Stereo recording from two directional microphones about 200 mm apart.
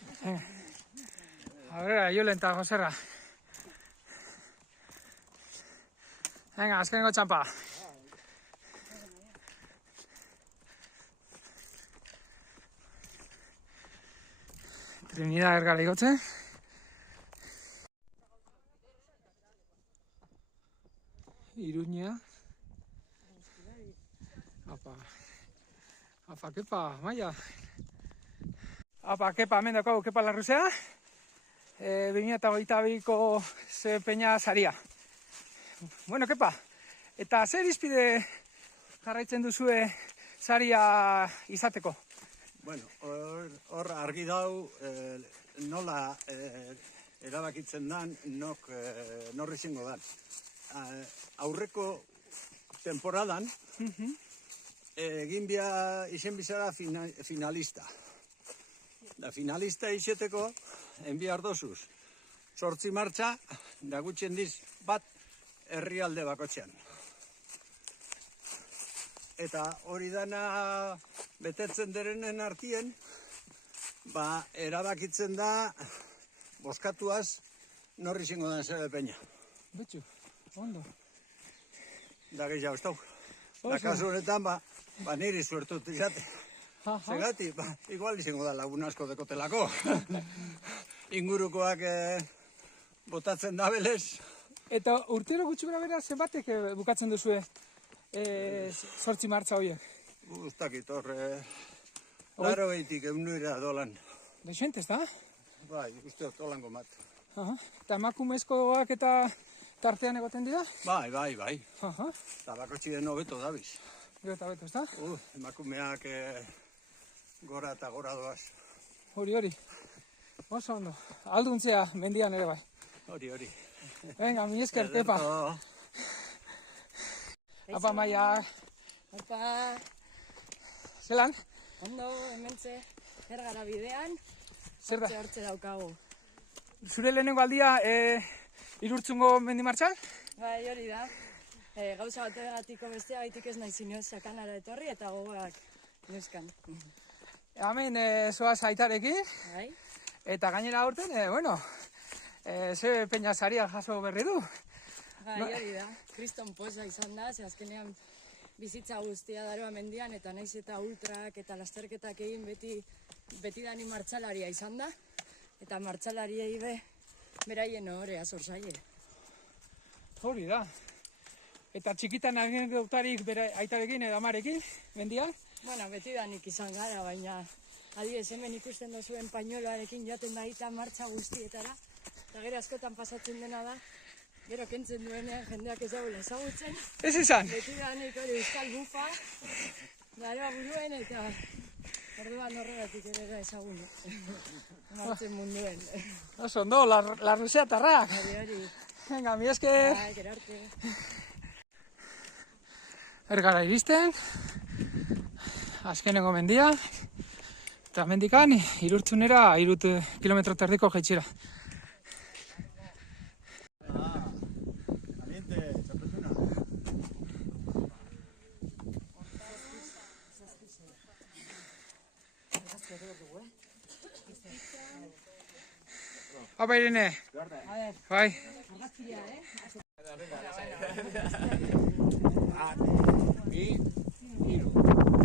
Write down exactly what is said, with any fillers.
Eh. Aurrera, violenta, Joserra. Venga, azkenengo txampa. Trinidad ergara igotze. Iruña. Apa. Apa, kepa, maia. Apa, kepa, hemen dago, kepa larruzea. E, bi mila hogeita biko ze peña saria. Bueno, kepa, eta zer izpide jarraitzen duzue saria izateko? Bueno, hor argi dau eh, nola eh, erabakitzen dan, nok, eh, norri zingo dan. Eh, aurreko temporadan, uh-huh. egin bia izen bizara fina, finalista. Da finalista izeteko, enbiar dozuz. Sortzi martxa, da gutxen diz bat herrialde bakotxean. Eta hori dana betetzen derenen artien, ba, erabakitzen da, boskatuaz, norri zingo den zebe peña. Betxu, ondo. Da gehiago ez dau. Da kasu honetan, ba, ba niri suertut izate. Zegati, ba, igual izango da lagun asko dekotelako. Ingurukoak eh, botatzen da belez. Eta urtero gutxi gara bera, zenbatek eh, bukatzen duzue eh, sortzi martza horiek? Guztakit, hor, eh, laro behitik eunuera dolan. Da xentez, da? Bai, uste dolango mat. Eta emakumezkoak eta tartean egoten dira? Bai, bai, bai. Eta bakotxi den hobeto dabiz. Gero eta beto, ez da? Uh, emakumeak eh, gora eta gora doaz. Hori, hori. Oso ondo. Alduntzea mendian ere bai. Hori, hori. Venga, mi esker, kepa. Apa, maia. Apa. Zelan? Ondo, hementze, zer gara bidean. Zer da? Hortze hortze daukagu. Zure lehenengo aldia eh, irurtzungo mendi martxan? Bai, hori da. E, gauza bat egatiko bestea gaitik ez nahi zinioz sakanara etorri eta gogoak neuzkan. Hemen e, zoaz aitarekin. Bai. Eta gainera aurten, e, bueno, e, ze peña saria jaso berri du. Bai, hori da. Kriston poza izan da, ze azkenean bizitza guztia daroa mendian eta naiz eta ultrak eta lasterketak egin beti, beti dani martxalaria izan da. Eta martxalariei be, beraien ohorea zor zaie. Hori da. Eta txikitan anekdotarik bere aitarekin edo amarekin, mendian? Bueno, beti danik izan gara, baina adiez hemen ikusten dozuen pañueloarekin joaten da aita martxa guztietara. Eta gero askotan pasatzen dena da, gero kentzen duenean jendeak ez dagoela ezagutzen. Ez izan? Beti danik hori euskal bufa, daroa buruen eta orduan horregatik ere da ezagun. Martzen munduen. Oso ondo, la rusea tarrak. Hori, hori. Venga, mi esker. Bai, gero arte. Ergara iristen, azkenengo mendia, eta mendikan irurtzunera irut kilometro terdiko jaitxira. Apa Irene? Bai. Bi, hiru.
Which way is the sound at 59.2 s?
20° right (ahead or behind).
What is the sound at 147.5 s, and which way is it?
Speech, 20° left (ahead or behind).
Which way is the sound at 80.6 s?
35° left (ahead or behind).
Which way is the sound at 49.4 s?
15° right (ahead or behind).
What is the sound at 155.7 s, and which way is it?
Speech, 55° right (ahead or behind).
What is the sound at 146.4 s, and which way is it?
Speech, 20° right (ahead or behind).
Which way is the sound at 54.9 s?
10° right (ahead or behind).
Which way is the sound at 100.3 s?
15° right (ahead or behind).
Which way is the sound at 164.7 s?
50° right (ahead or behind).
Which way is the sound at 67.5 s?
15° left (ahead or behind).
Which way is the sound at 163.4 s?
60° right (ahead or behind).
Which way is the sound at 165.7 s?
45° right (ahead or behind).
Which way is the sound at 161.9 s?
45° right (ahead or behind).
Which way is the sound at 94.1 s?
Centre (ahead or behind).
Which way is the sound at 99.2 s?
30° left (ahead or behind).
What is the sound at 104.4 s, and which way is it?
Speech, 30° left (ahead or behind).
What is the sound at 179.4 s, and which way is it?
Speech, 45° right (ahead or behind).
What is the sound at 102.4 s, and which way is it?
A man's voice, 10° right (ahead or behind).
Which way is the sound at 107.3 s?
30° left (ahead or behind).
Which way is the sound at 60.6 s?
10° right (ahead or behind).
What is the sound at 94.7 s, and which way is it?
Speech, 30° left (ahead or behind).